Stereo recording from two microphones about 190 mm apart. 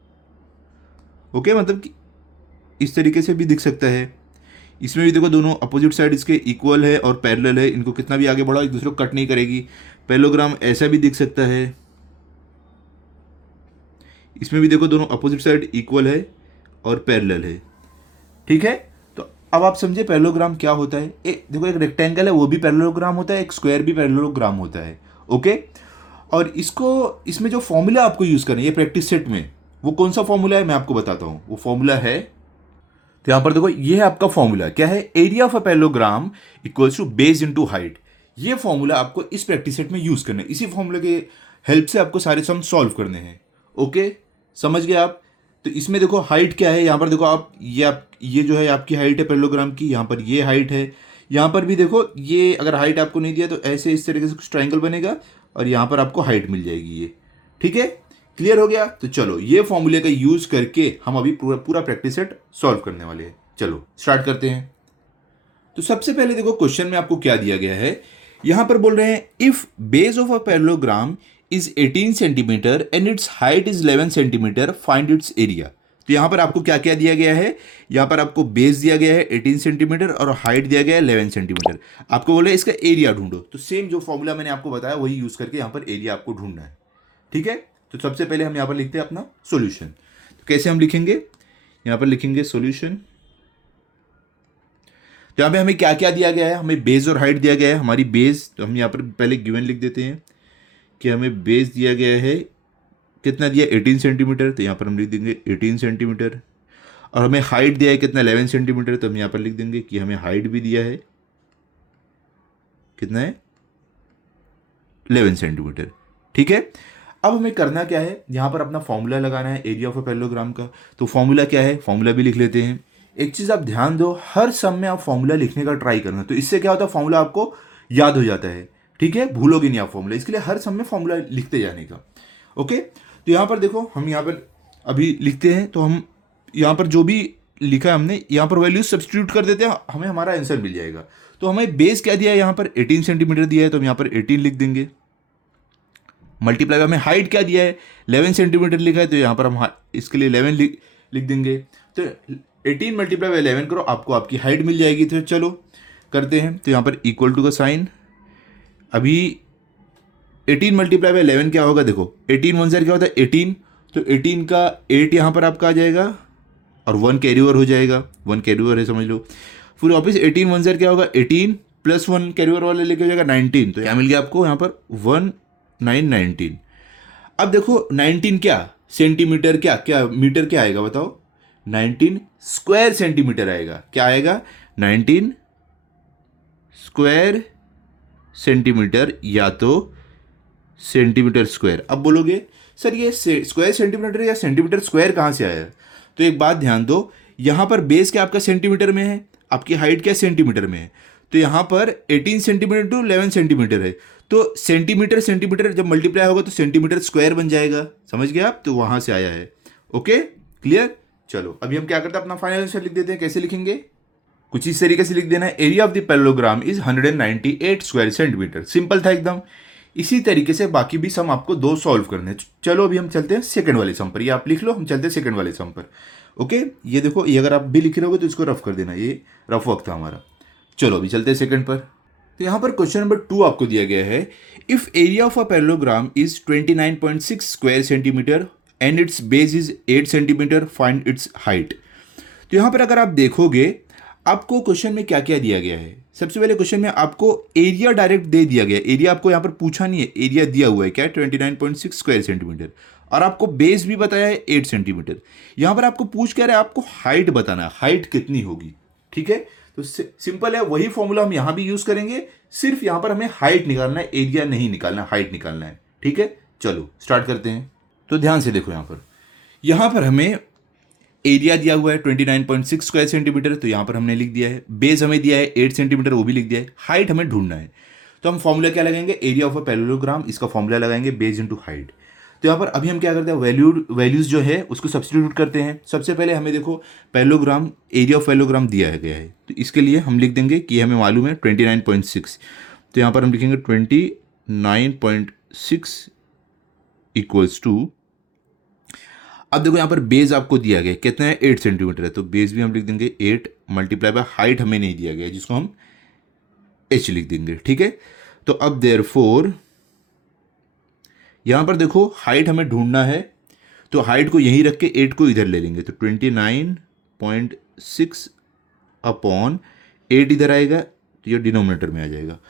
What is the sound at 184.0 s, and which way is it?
Speech, 30° right (ahead or behind).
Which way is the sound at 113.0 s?
65° right (ahead or behind).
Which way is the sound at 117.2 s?
25° right (ahead or behind).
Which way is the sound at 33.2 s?
10° right (ahead or behind).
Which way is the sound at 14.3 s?
65° right (ahead or behind).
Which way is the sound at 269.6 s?
35° right (ahead or behind).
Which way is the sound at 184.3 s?
50° right (ahead or behind).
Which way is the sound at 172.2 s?
30° right (ahead or behind).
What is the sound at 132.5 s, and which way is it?
Speech, 30° right (ahead or behind).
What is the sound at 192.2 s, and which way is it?
Speech, 30° right (ahead or behind).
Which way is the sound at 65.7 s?
35° right (ahead or behind).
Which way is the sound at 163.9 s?
30° right (ahead or behind).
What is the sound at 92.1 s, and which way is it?
Speech, 70° right (ahead or behind).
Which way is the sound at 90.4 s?
70° right (ahead or behind).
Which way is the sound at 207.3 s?
45° right (ahead or behind).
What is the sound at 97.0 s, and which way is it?
Speech, 60° right (ahead or behind).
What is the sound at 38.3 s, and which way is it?
A man's voice, 20° right (ahead or behind).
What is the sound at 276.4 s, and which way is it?
Speech, 50° right (ahead or behind).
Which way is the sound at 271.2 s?
45° right (ahead or behind).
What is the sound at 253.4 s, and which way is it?
Speech, 50° right (ahead or behind).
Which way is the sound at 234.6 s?
45° right (ahead or behind).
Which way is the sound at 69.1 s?
45° right (ahead or behind).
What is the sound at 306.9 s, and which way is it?
Speech, 60° right (ahead or behind).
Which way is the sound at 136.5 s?
45° right (ahead or behind).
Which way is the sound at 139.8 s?
25° right (ahead or behind).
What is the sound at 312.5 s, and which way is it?
Speech, 30° right (ahead or behind).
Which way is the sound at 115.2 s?
70° right (ahead or behind).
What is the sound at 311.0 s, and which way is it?
Speech, 60° right (ahead or behind).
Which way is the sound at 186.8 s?
70° right (ahead or behind).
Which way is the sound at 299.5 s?
60° right (ahead or behind).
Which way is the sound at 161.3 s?
45° right (ahead or behind).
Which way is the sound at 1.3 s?
60° right (ahead or behind).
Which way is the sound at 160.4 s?
55° right (ahead or behind).